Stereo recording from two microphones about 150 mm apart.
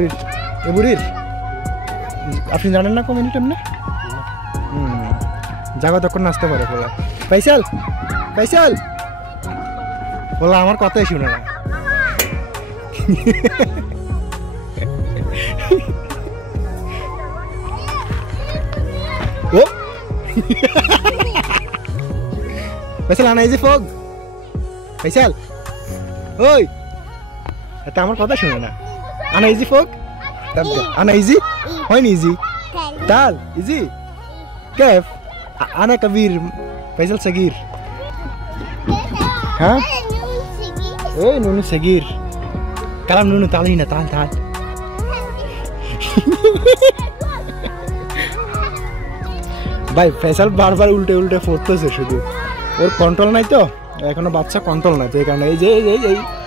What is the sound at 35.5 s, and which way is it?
Speech, 90° right.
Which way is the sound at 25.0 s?
90° right.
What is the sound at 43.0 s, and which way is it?
Speech, 50° right (ahead or behind).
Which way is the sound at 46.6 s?
45° right (ahead or behind).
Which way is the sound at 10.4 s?
90° right.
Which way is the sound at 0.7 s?
90° right.